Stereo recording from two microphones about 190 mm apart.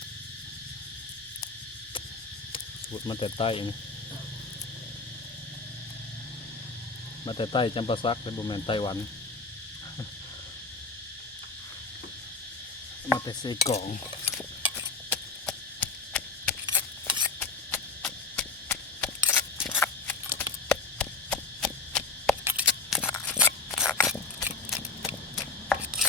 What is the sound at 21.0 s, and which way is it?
Hum, 5° left (ahead or behind).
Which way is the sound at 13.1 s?
20° left (ahead or behind).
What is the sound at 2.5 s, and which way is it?
Speech, 25° left (ahead or behind).